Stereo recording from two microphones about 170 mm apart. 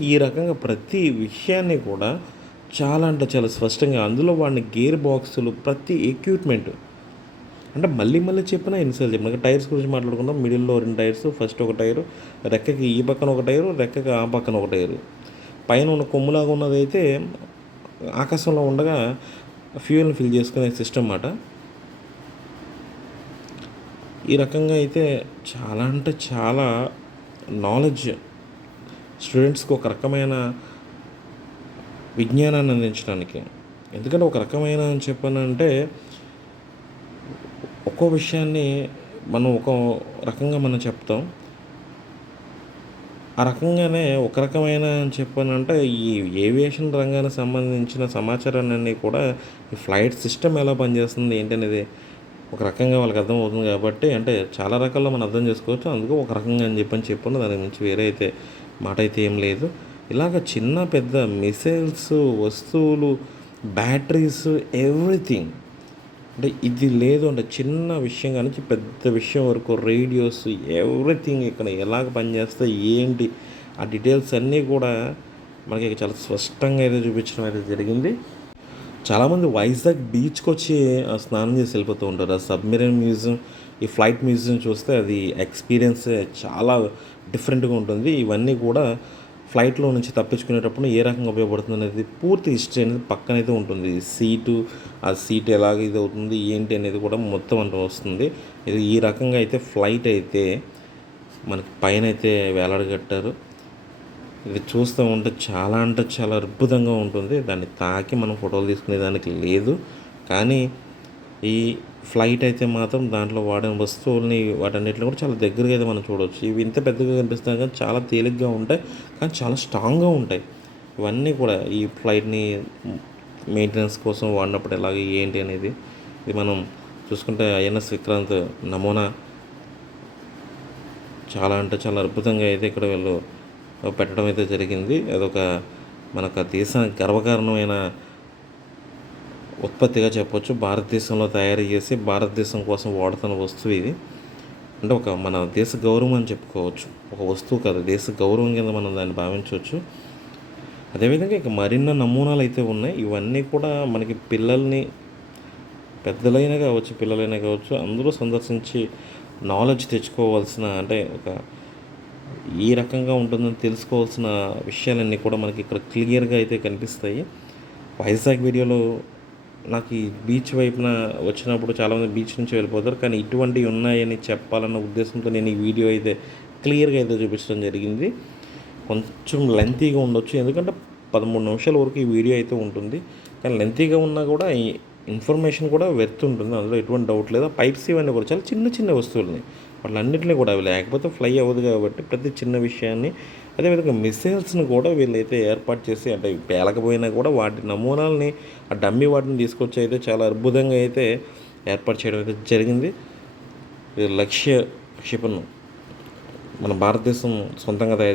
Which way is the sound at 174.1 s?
45° left (ahead or behind).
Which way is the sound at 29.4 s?
25° left (ahead or behind).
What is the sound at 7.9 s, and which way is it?
Speech, 25° left (ahead or behind).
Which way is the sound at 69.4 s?
30° left (ahead or behind).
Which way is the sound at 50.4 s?
30° left (ahead or behind).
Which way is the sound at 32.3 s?
25° left (ahead or behind).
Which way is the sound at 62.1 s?
25° left (ahead or behind).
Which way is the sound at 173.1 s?
35° left (ahead or behind).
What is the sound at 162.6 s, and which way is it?
Speech, 30° left (ahead or behind).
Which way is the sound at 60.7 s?
30° left (ahead or behind).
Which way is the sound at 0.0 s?
30° left (ahead or behind).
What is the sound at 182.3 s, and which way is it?
Speech, 50° left (ahead or behind).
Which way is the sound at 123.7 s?
25° left (ahead or behind).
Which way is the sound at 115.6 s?
25° left (ahead or behind).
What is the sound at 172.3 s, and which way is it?
Speech, 50° left (ahead or behind).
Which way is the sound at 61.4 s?
40° left (ahead or behind).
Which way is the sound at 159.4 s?
25° left (ahead or behind).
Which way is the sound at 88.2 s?
30° left (ahead or behind).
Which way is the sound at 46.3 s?
25° left (ahead or behind).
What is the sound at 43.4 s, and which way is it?
Speech, 25° left (ahead or behind).